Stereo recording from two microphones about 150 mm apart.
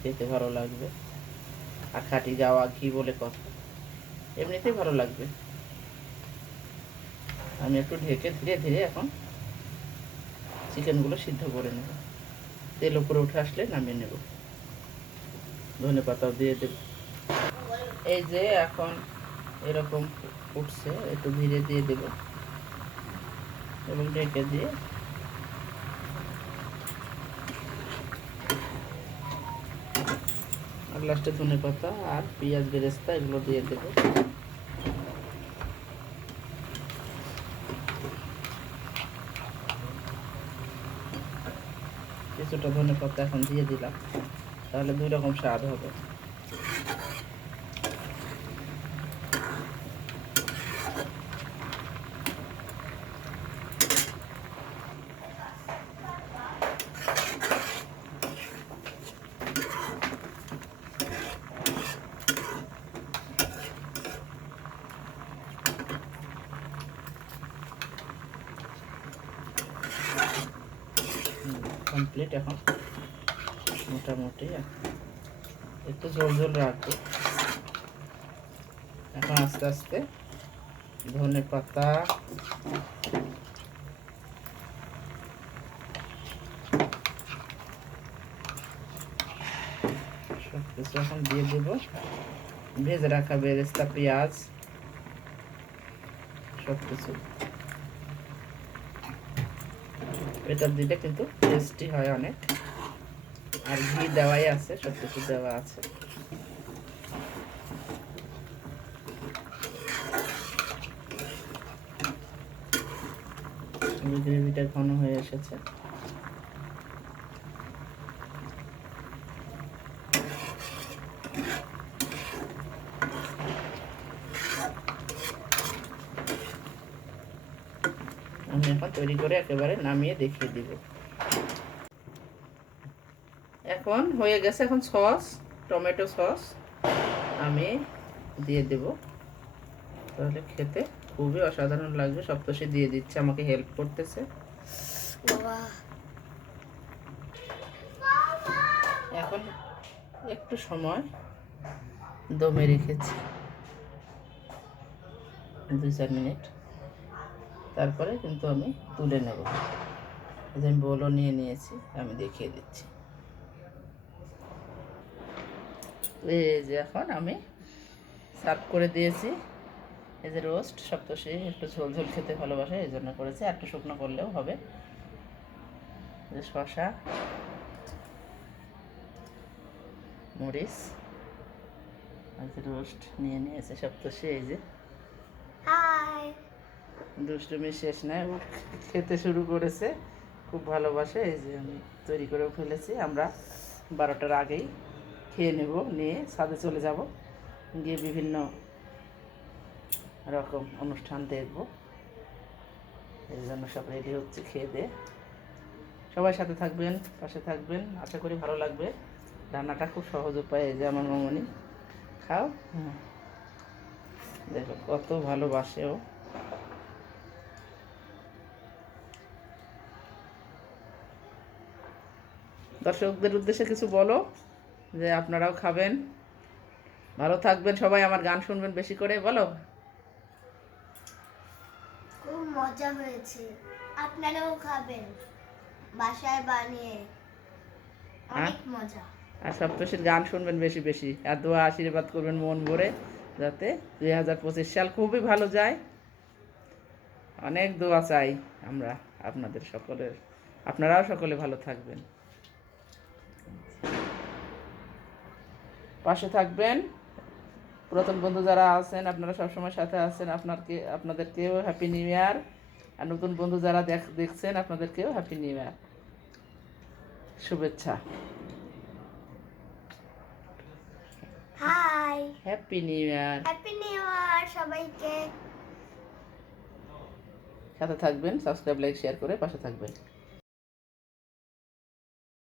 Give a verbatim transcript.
খেতে ভালো লাগবে, আর খাঁটি গাওয়া ঘি বলে কথা, এমনিতেই ভালো লাগবে। আমি একটু ঢেকে ধীরে ধীরে এখন চিকেনগুলো সিদ্ধ করে নেব। তেল উপরে উঠে আসলে নামিয়ে নেব, ধনে পাতাও দিয়ে দেব। এই যে এখন এরকম উঠছে, একটু ধীরে দিয়ে দেব এবং ঢেকে দিয়ে আর লাস্টে ধনে পাতা আর পেঁয়াজ বেরেস্তা এগুলো দিয়ে দেব। কিছুটা ধনে পাতা এখন দিয়ে দিলাম, তাহলে দুই রকম স্বাদ হবে। কমপ্লিট। এখন মোটামুটি একটু ঝোল ঝোল রাখবো। এখন আস্তে আস্তে ধনে পাতা, সব কিছু এখন দিয়ে দেব। ভেজে রাখা বেরেস্তা, পেঁয়াজ সব কিছু এটা দিলে কিন্তু টেস্টি হয় অনেক। আর ঘি দেওয়াই আছে, সব কিছু দেওয়া আছে। গ্রেভিটা ঘন হয়ে এসেছে। আমি এখন তৈরি করে একেবারে নামিয়ে দেখিয়ে দিব। এখন হয়ে গেছে। এখন সস, টমেটো সস আমি দিয়ে দেব, তাহলে খেতে খুবই অসাধারণ লাগবে। সপ্তশী দিয়ে দিচ্ছে, আমাকে হেল্প করতেছে। এখন একটু সময় দমে রেখেছি, দুই চার মিনিট, তারপরে কিন্তু আমি তুলে নেব। এই যে আমি বোলও নিয়ে নিয়েছি, আমি দেখিয়ে দিচ্ছি। এই যে এখন আমি সার্ভ করে দিয়েছি। এই যে রোস্ট, সপ্তশী একটু ঝোল ঝোল খেতে ভালোবাসে, এই জন্য করেছি। আর একটু শুকনো করলেও হবে। যে শসা, মরিচ, আর যে রোস্ট নিয়ে নিয়েছে সপ্তশী। এই যে দুষ্টুমি শেষ নাই, ও খেতে শুরু করেছে, খুব ভালোবাসে। এই যে আমি তৈরি করেও ফেলেছি। আমরা বারোটার আগেই খেয়ে নেব, নিয়ে ছাদে চলে যাব, গিয়ে বিভিন্ন রকম অনুষ্ঠান দেখব। এই জন্য সব রেডি হচ্ছে, খেয়ে দিয়ে সবাই সাথে থাকবেন, পাশে থাকবেন, আশা করি ভালো লাগবে। রান্নাটা খুব সহজ উপায়। এই যে আমার মামনি খাও, হ্যাঁ দেখো কত ভালোবাসে ও। দর্শকদের উদ্দেশ্যে কিছু বলো, যে আপনারাও খাবেন, ভালো থাকবেন সবাই, আমার গান শুনবেন বেশি করে। বলো। খুব মজা হয়েছে, আপনারাও খাবেন বাসায় বানিয়ে, অনেক মজা। আর সপ্তশীর গান শুনবেন বেশি বেশি, আর দোয়া আশীর্বাদ করবেন মন ভরে, যাতে দুই হাজার পঁচিশ সাল খুবই ভালো যায়। অনেক দোয়া চাই আমরা আপনাদের সকলের, আপনারাও সকলে ভালো থাকবেন, পাশে থাকবেন। পুরাতন বন্ধু যারা আছেন, আপনারা সবসময় সাথে আছেন, আপনাকে আপনাদেরকেও হ্যাপি নিউ ইয়ার। আর নতুন বন্ধু যারা দেখ দেখছেন আপনাদেরকেও হ্যাপি নিউ ইয়ার শুভেচ্ছা। High, happy new year, happy new year সবাইকে। সাথে থাকবেন, সাবস্ক্রাইব, লাইক, শেয়ার করে পাশে থাকবেন।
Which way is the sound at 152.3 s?
5° right (ahead or behind).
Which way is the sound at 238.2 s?
5° right (ahead or behind).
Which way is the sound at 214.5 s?
10° right (ahead or behind).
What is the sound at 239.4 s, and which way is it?
Speech, 15° right (ahead or behind).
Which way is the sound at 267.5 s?
15° right (ahead or behind).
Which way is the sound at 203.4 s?
20° right (ahead or behind).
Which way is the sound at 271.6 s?
Centre (ahead or behind).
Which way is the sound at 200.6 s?
25° right (ahead or behind).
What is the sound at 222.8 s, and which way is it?
Speech, 20° right (ahead or behind).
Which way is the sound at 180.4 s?
20° right (ahead or behind).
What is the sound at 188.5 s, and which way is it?
Speech, 15° right (ahead or behind).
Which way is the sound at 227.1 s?
15° right (ahead or behind).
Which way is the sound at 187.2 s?
20° right (ahead or behind).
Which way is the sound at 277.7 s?
10° right (ahead or behind).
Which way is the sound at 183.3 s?
20° right (ahead or behind).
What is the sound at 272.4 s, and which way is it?
Speech, 20° right (ahead or behind).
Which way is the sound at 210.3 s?
15° right (ahead or behind).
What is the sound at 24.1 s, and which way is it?
Speech, 5° left (ahead or behind).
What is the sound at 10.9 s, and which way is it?
Speech, 5° left (ahead or behind).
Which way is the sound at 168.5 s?
20° right (ahead or behind).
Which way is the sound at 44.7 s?
5° left (ahead or behind).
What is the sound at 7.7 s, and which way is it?
Speech, 5° left (ahead or behind).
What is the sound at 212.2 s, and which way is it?
Speech, 20° right (ahead or behind).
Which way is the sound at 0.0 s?
Centre (ahead or behind).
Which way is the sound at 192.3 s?
15° right (ahead or behind).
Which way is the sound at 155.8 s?
5° right (ahead or behind).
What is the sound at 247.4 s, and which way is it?
Speech, 15° right (ahead or behind).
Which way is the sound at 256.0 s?
15° right (ahead or behind).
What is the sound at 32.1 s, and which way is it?
Speech, centre (ahead or behind).